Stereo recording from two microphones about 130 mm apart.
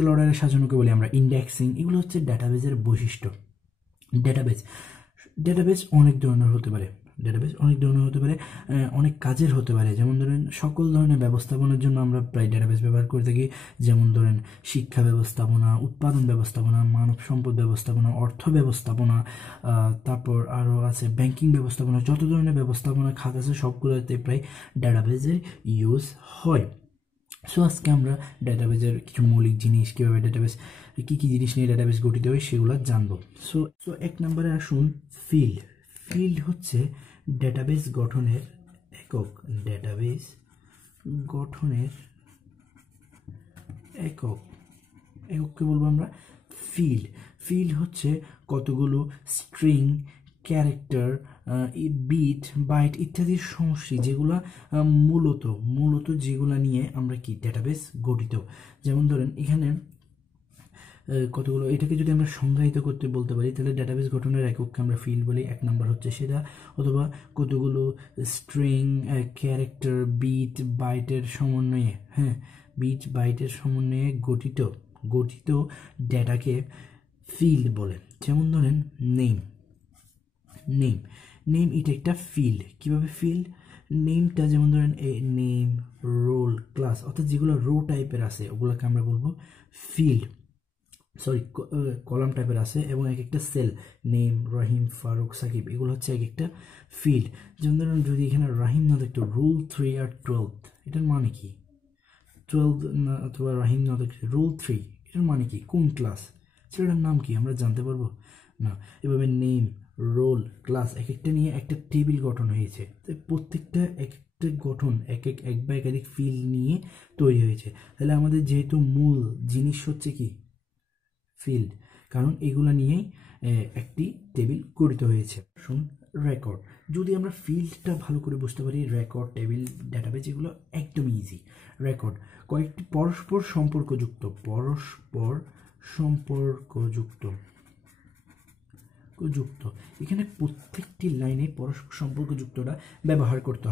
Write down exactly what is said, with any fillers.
অর্ডারে সাজানোকে বলি আমরা ইন্ডেক্সিং। এগুলো হচ্ছে ডেটাবেজের বৈশিষ্ট্য। ডেটাবেজ ডেটাবেজ অনেক ধরনের হতে পারে ডেটাবেজ অনেক ধরনের হতে পারে অনেক কাজের হতে পারে। যেমন ধরেন সকল ধরনের ব্যবস্থাপনার জন্য আমরা প্রায় ডেটাবেজ ব্যবহার করে থাকি। যেমন ধরেন শিক্ষা ব্যবস্থাপনা, উৎপাদন ব্যবস্থাপনা, মানব সম্পদ ব্যবস্থাপনা, অর্থ ব্যবস্থাপনা, তারপর আরও আছে ব্যাংকিং ব্যবস্থাপনা। যত ধরনের ব্যবস্থাপনা খাত আছে সবগুলোতে প্রায় ডেটাবেজের ইউজ হয়। সো আজকে আমরা ডেটাবেজের কিছু মৌলিক জিনিস, কীভাবে ডেটাবেজ, কী কী জিনিস নিয়ে ডেটাবেজ গঠিত হয় সেগুলো জানবো। সো সো এক নম্বরে আসুন ফিল্ড। ফিল্ড হচ্ছে ডেটাবেজ গঠনের একক। ডেটাবেজ গঠনের একক একককে বলবো আমরা ফিল্ড। ফিল্ড হচ্ছে কতগুলো স্ট্রিং, ক্যারেক্টার, বিট, বাইট ইত্যাদির সমষ্টি, যেগুলো মূলত মূলত যেগুলো নিয়ে আমরা কি ডেটাবেজ গঠিত। যেমন ধরেন এখানে কতগুলো, এটাকে যদি আমরা সংজ্ঞায়িত করতে বলতে পারি তাহলে ডেটাবেজ গঠনের একককে আমরা ফিল্ড বলি, এক নাম্বার হচ্ছে সেটা। অথবা কতগুলো স্ট্রিং, ক্যারেক্টার, বিট, বাইটের সমন্বয়ে হ্যাঁ বিট বাইটের সমন্বয়ে গঠিত গঠিত ডেটাকে ফিল্ড বলে। যেমন ধরেন নেম নেম নেম এটা একটা ফিল্ড। কিভাবে ফিল্ড? নেমটা যেমন ধরেন এ নেম, রোল, ক্লাস, অর্থাৎ যেগুলো রো টাইপের আছে ওগুলোকে আমরা বলবো ফিল্ড, সরি কলাম টাইপের আছে, এবং এক একটা সেল, নেম, রহিম, ফারুক, সাকিব, এগুলো হচ্ছে এক একটা ফিল্ড। যেমন ধরেন যদি এখানে রাহিম না দেখতো, রুল থ্রি আর টুয়েলভ, এটার মানে কি? টুয়েলভ না অথবা রাহিম না দেখতো রুল থ্রি, এটার মানে কি? কোন ক্লাস? সেটার নাম কি আমরা জানতে পারবো না। এভাবে নেম, রোল, ক্লাস এক একটা নিয়ে একটা টেবিল গঠন হয়েছে। প্রত্যেকটা এক একটা গঠন এক এক এক বা একাধিক ফিল্ড নিয়ে তৈরি হয়েছে। তাহলে আমাদের যেহেতু মূল জিনিস হচ্ছে কি ফিল্ড, কারণ এগুলা নিয়েই একটি টেবিল গঠিত হয়েছে। শুন রেকর্ড। যদি আমরা ফিল্ডটা ভালো করে বুঝতে পারি, রেকর্ড, টেবিল, ডাটাবেজ এগুলো একদম ইজি। রেকর্ড কয়েকটি পরস্পর সম্পর্কযুক্ত পরস্পর সম্পর্কযুক্ত যুক্ত এখানে প্রত্যেকটি লাইনে পরস্পর সম্পর্কযুক্তটা ব্যবহার করতে হবে।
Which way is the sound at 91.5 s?
20° right (ahead or behind).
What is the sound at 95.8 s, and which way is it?
Speech, 10° right (ahead or behind).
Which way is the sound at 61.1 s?
10° right (ahead or behind).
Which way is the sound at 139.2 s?
10° right (ahead or behind).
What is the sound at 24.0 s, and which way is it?
Speech, 5° right (ahead or behind).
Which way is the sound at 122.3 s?
10° right (ahead or behind).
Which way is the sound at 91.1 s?
15° right (ahead or behind).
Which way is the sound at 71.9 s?
10° right (ahead or behind).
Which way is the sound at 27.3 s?
15° right (ahead or behind).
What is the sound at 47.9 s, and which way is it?
Speech, 5° right (ahead or behind).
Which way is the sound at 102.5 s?
15° right (ahead or behind).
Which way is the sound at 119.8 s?
20° right (ahead or behind).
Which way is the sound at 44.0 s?
10° right (ahead or behind).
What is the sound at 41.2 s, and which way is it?
Speech, 10° right (ahead or behind).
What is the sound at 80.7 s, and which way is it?
Speech, centre (ahead or behind).